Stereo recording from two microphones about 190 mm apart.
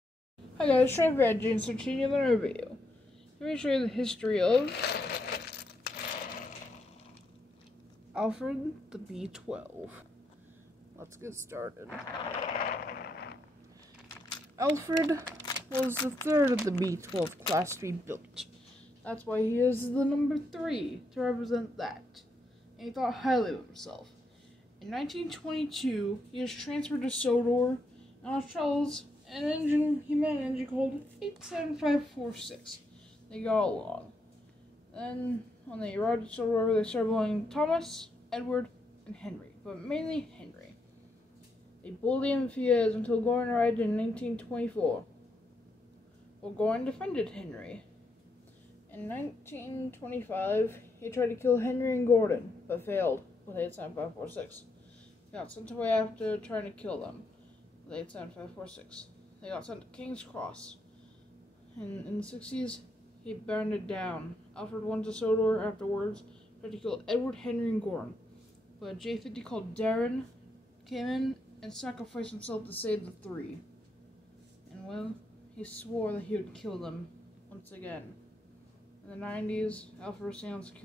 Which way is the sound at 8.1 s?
5° right (ahead or behind).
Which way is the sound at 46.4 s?
5° left (ahead or behind).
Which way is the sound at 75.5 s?
5° left (ahead or behind).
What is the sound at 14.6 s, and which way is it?
Speech, 15° right (ahead or behind).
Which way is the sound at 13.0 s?
60° left (ahead or behind).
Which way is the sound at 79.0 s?
5° left (ahead or behind).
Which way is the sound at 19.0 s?
10° left (ahead or behind).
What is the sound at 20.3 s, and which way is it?
Music, centre (ahead or behind).